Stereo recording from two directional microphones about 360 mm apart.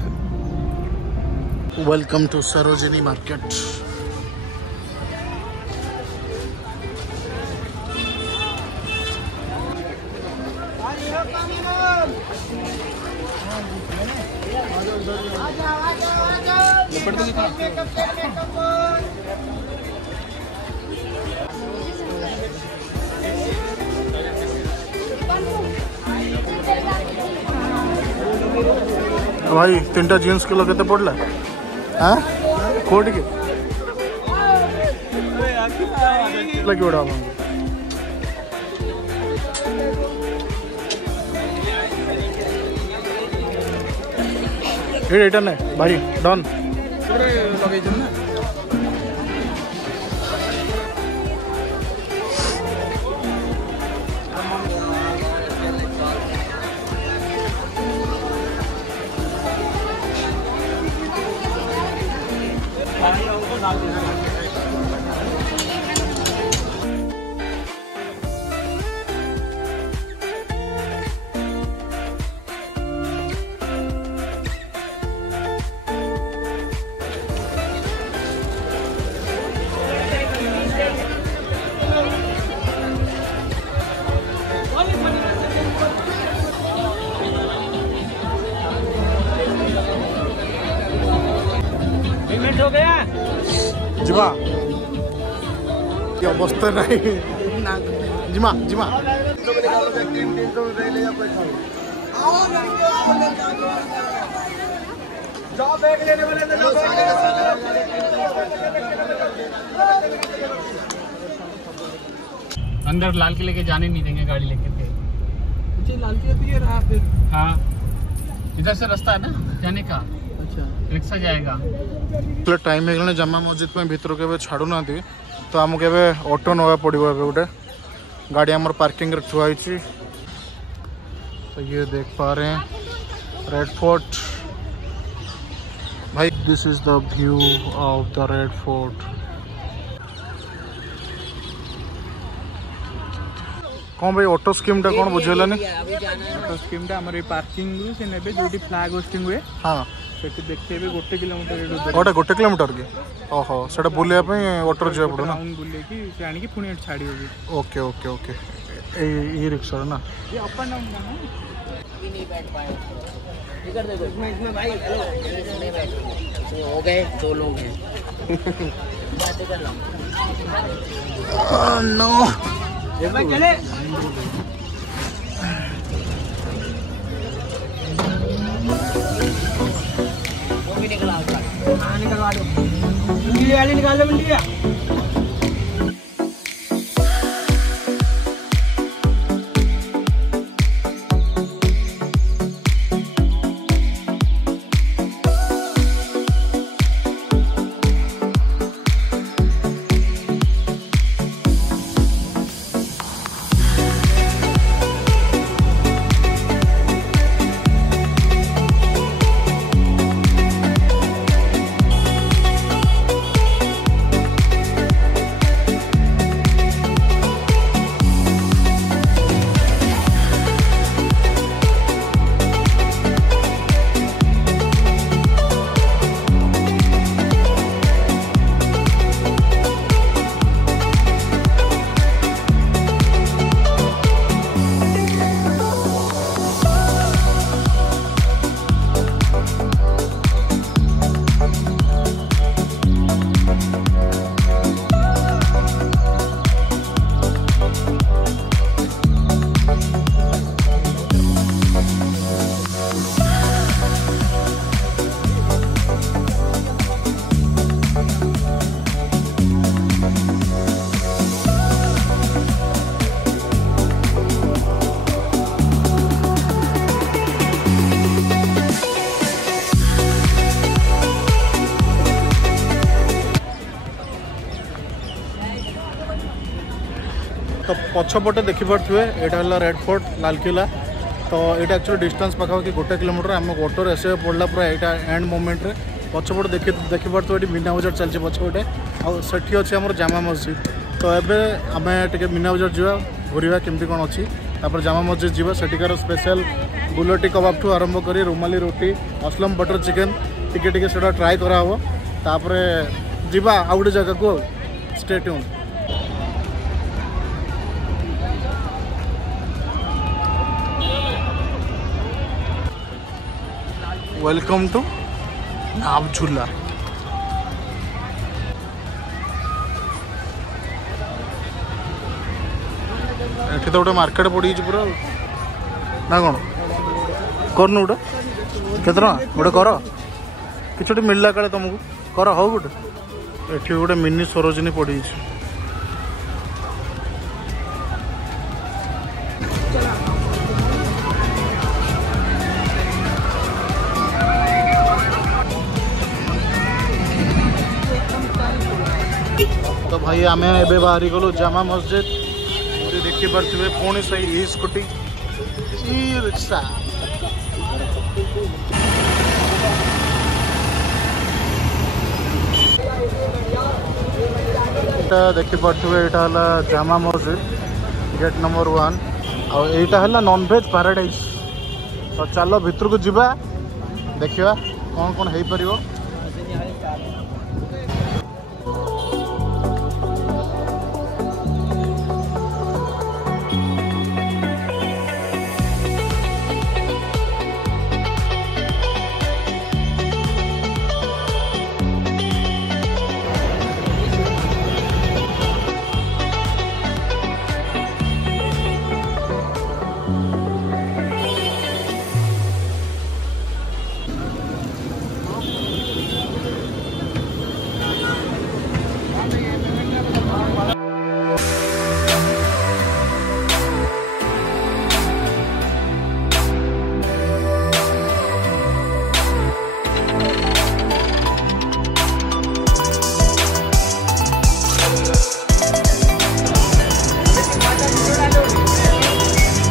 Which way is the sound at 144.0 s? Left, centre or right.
Centre.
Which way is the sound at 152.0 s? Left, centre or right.
Centre.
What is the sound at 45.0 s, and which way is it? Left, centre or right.
Speech, centre.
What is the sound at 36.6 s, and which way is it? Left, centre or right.
Speech, centre.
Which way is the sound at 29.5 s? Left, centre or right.
Centre.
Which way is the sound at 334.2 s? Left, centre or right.
Centre.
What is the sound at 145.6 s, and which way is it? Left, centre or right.
Speech, left.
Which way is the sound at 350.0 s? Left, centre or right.
Centre.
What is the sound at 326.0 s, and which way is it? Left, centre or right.
Speech, centre.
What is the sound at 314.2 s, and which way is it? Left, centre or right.
Speech, centre.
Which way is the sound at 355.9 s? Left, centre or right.
Centre.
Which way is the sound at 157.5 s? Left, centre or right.
Centre.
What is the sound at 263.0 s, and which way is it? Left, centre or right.
Music, centre.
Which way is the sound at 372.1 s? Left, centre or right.
Centre.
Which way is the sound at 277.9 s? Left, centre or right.
Centre.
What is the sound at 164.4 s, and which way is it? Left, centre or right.
Speech, left.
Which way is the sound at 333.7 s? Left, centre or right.
Centre.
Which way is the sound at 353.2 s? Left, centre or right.
Centre.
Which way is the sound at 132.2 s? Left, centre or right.
Centre.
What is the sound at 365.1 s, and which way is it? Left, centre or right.
Speech, centre.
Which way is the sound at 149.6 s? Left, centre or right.
Centre.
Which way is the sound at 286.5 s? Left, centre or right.
Centre.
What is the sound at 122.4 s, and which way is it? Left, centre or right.
Speech, centre.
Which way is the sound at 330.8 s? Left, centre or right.
Centre.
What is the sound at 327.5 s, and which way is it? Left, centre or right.
Speech, centre.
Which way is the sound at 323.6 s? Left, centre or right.
Centre.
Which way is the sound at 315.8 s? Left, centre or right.
Centre.